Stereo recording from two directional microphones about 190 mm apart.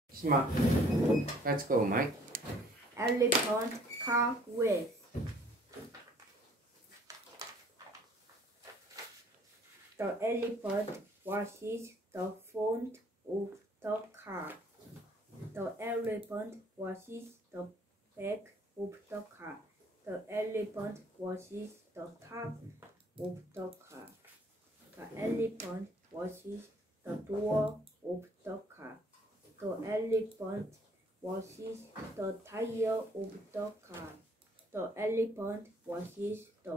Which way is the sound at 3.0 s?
15° right (ahead or behind).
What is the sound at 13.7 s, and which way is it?
Speech, 10° right (ahead or behind).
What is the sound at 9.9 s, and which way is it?
Speech, 15° right (ahead or behind).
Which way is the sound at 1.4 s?
50° right (ahead or behind).